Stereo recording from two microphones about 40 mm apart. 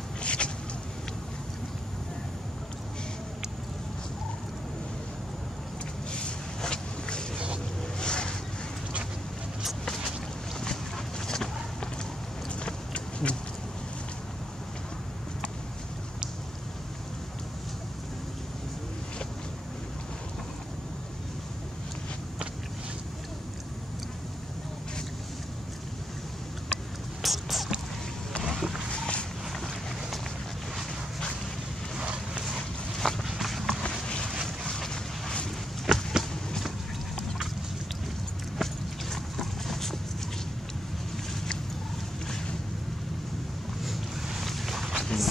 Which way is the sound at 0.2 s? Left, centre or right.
Left.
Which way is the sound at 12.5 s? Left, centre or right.
Left.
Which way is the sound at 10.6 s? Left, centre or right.
Centre.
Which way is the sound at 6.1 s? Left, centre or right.
Left.